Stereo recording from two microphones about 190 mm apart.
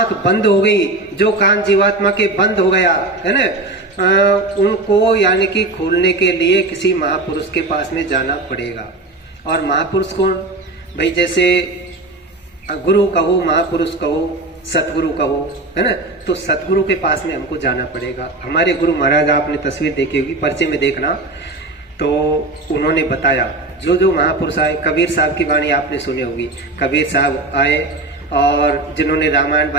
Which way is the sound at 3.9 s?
60° left (ahead or behind).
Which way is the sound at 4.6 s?
65° left (ahead or behind).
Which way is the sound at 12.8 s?
65° left (ahead or behind).